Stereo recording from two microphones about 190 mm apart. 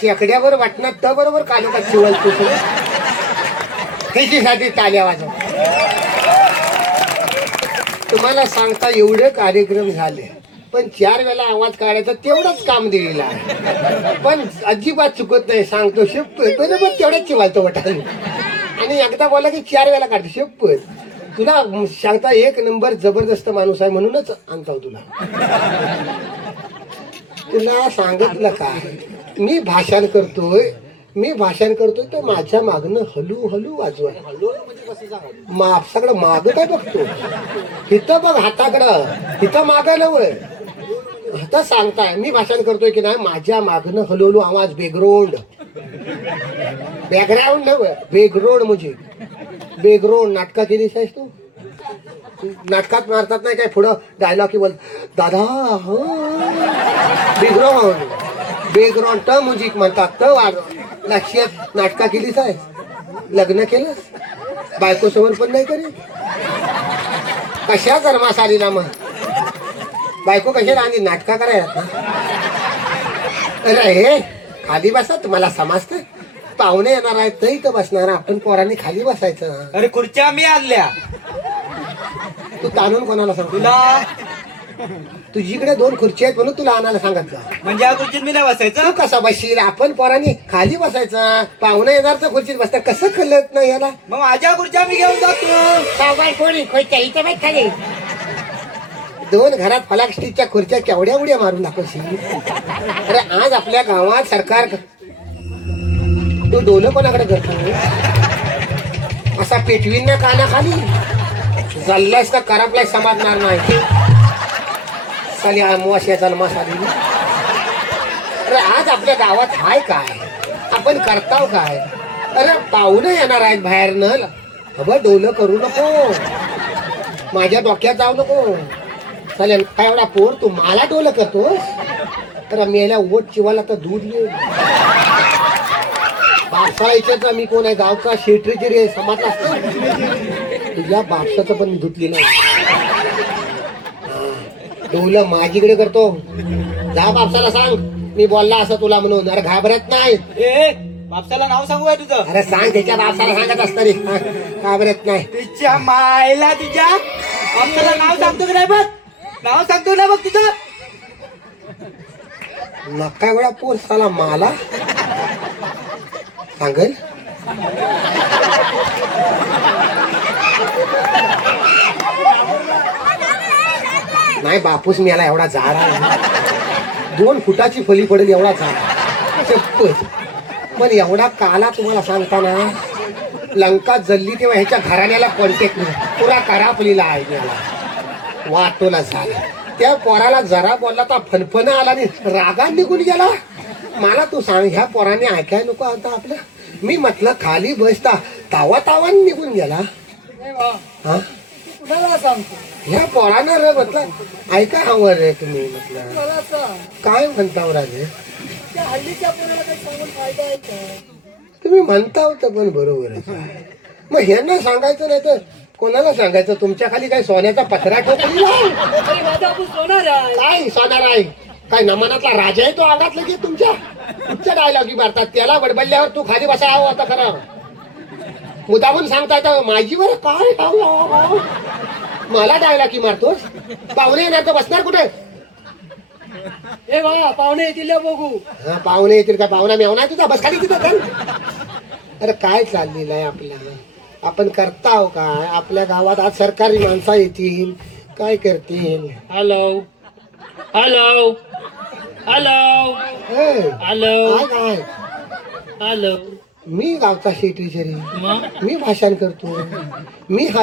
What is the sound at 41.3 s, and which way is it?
A woman's voice, 40° right (ahead or behind).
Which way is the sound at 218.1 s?
35° right (ahead or behind).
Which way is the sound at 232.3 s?
35° right (ahead or behind).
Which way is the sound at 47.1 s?
40° right (ahead or behind).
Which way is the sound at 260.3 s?
35° right (ahead or behind).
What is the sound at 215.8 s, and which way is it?
A woman's voice, 60° right (ahead or behind).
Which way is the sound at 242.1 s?
40° right (ahead or behind).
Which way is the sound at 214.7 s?
35° right (ahead or behind).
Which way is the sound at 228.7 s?
35° right (ahead or behind).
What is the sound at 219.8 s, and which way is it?
Speech, 40° right (ahead or behind).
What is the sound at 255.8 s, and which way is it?
Speech, 40° right (ahead or behind).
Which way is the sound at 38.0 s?
40° right (ahead or behind).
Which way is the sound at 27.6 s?
40° right (ahead or behind).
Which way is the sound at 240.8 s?
60° left (ahead or behind).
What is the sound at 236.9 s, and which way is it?
Speech, 40° right (ahead or behind).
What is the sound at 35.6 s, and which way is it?
A woman's voice, 40° right (ahead or behind).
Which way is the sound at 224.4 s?
40° right (ahead or behind).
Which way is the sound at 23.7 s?
35° right (ahead or behind).